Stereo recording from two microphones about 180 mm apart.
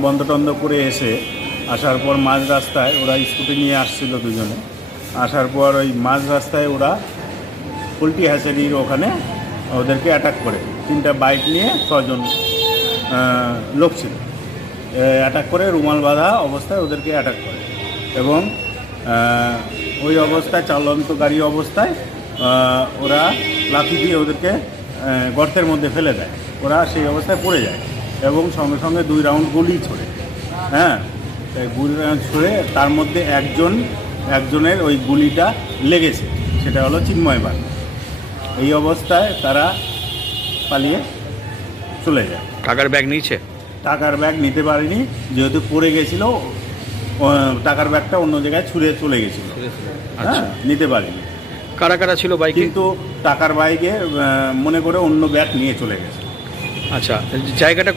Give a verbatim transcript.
বন্ধ টন্ধ করে এসে আসার পর মাঝ রাস্তায় ওরা স্কুটি নিয়ে আসছিল দুজনে। আসার পর ওই মাঝ রাস্তায় ওরা পোলট্রি হ্যাচারির ওখানে ওদেরকে অ্যাটাক করে, তিনটা বাইক নিয়ে ছজন লোক ছিল, অ্যাটাক করে রুমাল বাঁধা অবস্থায় ওদেরকে অ্যাটাক করে এবং ওই অবস্থায় চালন্তকারী অবস্থায় ওরা লাঠি দিয়ে ওদেরকে গর্তের মধ্যে ফেলে দেয়। ওরা সেই অবস্থায় পড়ে যায় এবং সঙ্গে সঙ্গে দুই রাউন্ড গুলি ছোড়ে। হ্যাঁ, গুলি ছোড়ে তার মধ্যে একজন একজনের ওই গুলিটা লেগেছে, সেটা হলো চিন্ময় বাগ। এই অবস্থায় তারা পালিয়ে চলে যায়। টাকার ব্যাগ নিয়েছে? টাকার ব্যাগ নিতে পারেনি, যেহেতু পড়ে গেছিলো টাকার ব্যাগটা অন্য জায়গায় ছুঁড়ে চলে গেছিল। হ্যাঁ, নিতে পারেনি। কারা কারা ছিল বাইকে? কিন্তু টাকার বাইকে মনে করে অন্য ব্যাগ নিয়ে চলে গেছে। আচ্ছা, জায়গাটা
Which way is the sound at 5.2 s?
25° left (ahead or behind).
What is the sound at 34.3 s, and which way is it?
A man's voice, 25° left (ahead or behind).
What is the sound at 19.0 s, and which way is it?
A man's voice, 25° left (ahead or behind).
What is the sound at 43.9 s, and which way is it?
A man's voice, 30° left (ahead or behind).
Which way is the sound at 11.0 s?
30° left (ahead or behind).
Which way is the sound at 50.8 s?
30° left (ahead or behind).